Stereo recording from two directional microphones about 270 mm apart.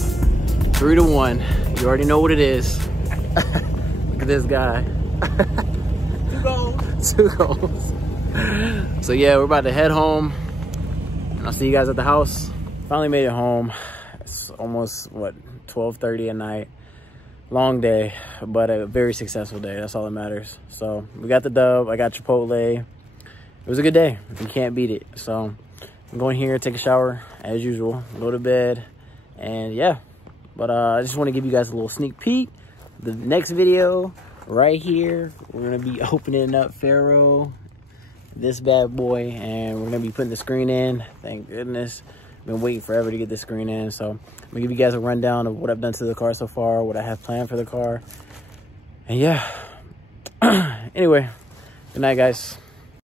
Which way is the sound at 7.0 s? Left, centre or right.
Centre.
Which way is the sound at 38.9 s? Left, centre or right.
Centre.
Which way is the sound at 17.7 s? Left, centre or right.
Centre.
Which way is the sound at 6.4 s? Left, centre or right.
Centre.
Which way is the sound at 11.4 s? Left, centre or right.
Centre.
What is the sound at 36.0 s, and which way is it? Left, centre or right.
Speech, left.